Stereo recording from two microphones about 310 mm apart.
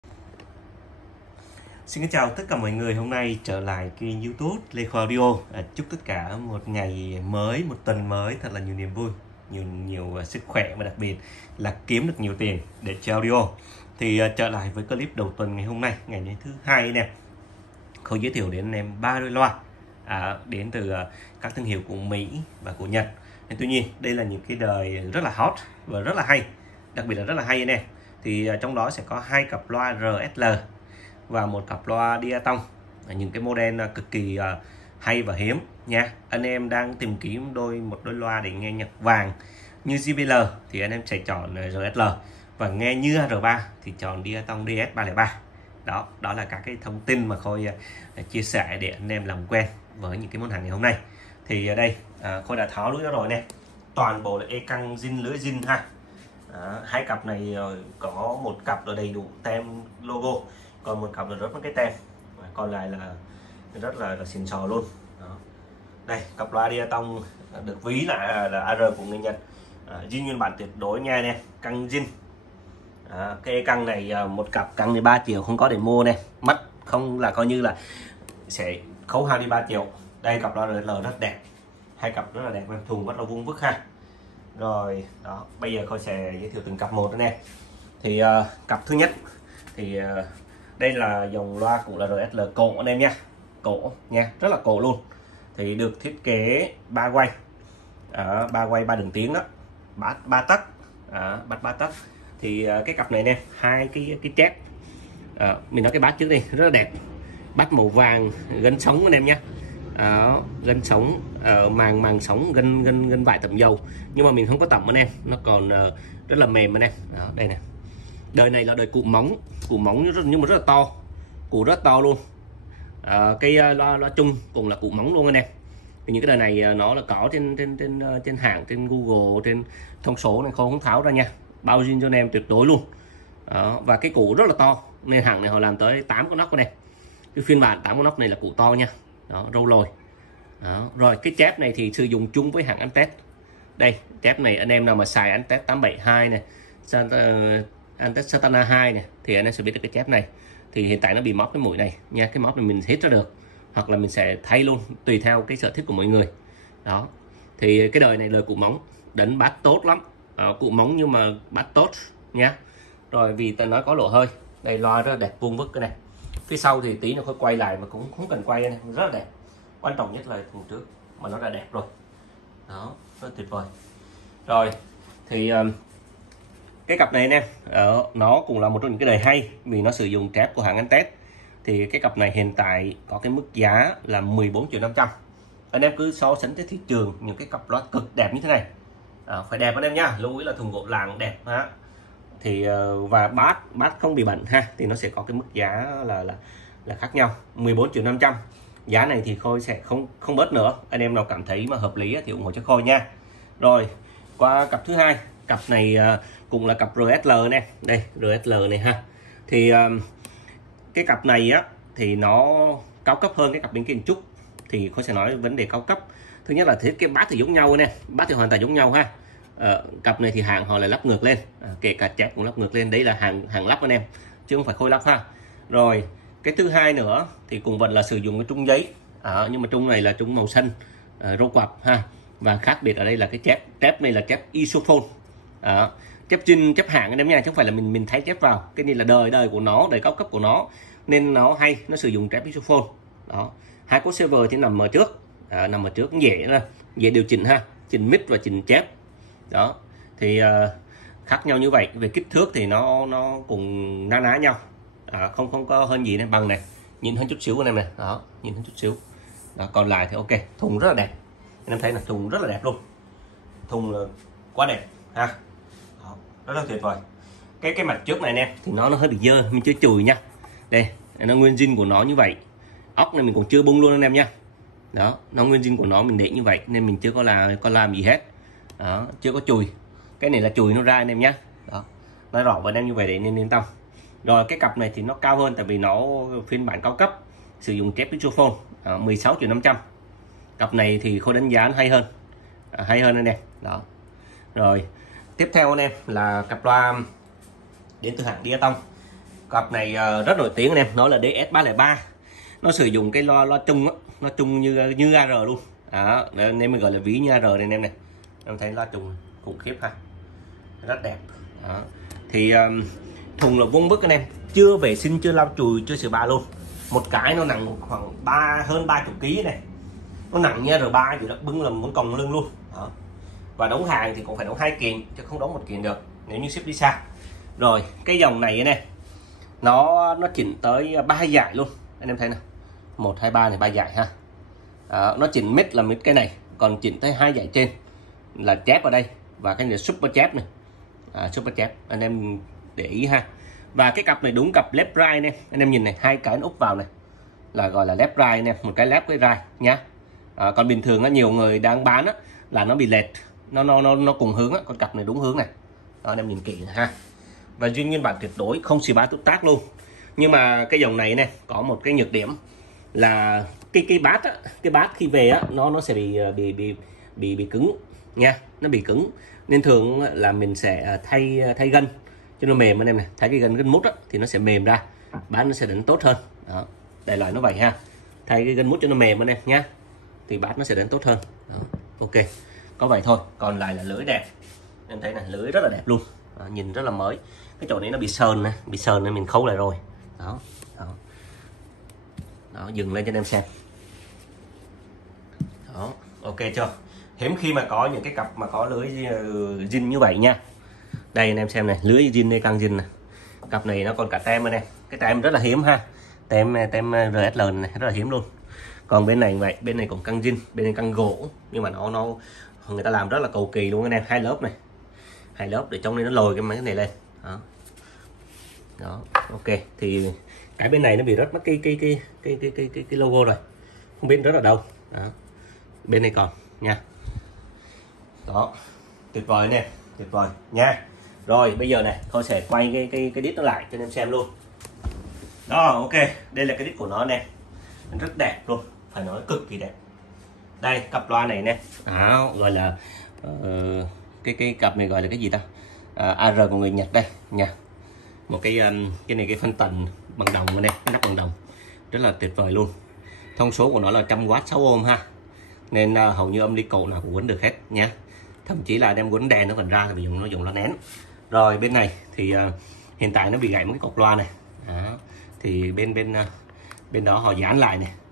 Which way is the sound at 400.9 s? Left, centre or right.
Centre.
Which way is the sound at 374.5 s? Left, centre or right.
Right.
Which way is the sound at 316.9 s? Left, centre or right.
Centre.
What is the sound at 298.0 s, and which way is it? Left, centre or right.
Speech, centre.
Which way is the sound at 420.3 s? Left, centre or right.
Right.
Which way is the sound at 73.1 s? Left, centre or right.
Centre.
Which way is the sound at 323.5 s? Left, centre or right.
Centre.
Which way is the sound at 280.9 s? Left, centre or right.
Right.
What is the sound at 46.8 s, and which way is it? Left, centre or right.
Speech, centre.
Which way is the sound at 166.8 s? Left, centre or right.
Centre.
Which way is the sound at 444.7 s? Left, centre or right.
Centre.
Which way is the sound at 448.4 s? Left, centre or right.
Right.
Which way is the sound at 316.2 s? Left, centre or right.
Centre.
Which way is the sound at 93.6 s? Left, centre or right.
Centre.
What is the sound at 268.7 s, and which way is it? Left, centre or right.
Speech, centre.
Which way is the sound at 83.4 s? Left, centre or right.
Centre.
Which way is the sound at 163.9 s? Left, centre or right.
Centre.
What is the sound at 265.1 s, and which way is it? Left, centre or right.
A man's voice, centre.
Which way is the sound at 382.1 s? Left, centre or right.
Right.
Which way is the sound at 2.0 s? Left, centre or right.
Centre.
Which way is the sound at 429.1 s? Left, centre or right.
Centre.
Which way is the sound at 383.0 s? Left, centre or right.
Centre.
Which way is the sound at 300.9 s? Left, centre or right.
Centre.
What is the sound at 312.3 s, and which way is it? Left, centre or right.
Speech, right.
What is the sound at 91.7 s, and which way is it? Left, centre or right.
Speech, centre.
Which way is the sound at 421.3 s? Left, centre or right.
Right.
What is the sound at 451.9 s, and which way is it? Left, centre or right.
Speech, right.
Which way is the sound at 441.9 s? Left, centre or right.
Right.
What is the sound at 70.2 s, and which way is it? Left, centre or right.
Speech, centre.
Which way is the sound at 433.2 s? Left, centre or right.
Centre.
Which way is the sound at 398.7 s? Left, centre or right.
Centre.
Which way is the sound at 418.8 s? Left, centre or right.
Centre.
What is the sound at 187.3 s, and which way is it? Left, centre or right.
Speech, centre.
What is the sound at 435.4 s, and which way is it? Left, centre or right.
Speech, centre.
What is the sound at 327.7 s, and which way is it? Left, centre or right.
Speech, centre.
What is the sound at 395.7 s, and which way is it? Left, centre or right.
Speech, centre.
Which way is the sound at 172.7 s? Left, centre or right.
Centre.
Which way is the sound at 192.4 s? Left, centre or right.
Centre.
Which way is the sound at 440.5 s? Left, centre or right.
Centre.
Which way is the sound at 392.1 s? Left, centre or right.
Centre.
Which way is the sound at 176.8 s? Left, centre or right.
Right.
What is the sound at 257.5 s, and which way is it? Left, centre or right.
Speech, centre.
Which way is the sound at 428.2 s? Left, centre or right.
Centre.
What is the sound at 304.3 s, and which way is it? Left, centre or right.
A man's voice, right.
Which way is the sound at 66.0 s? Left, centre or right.
Centre.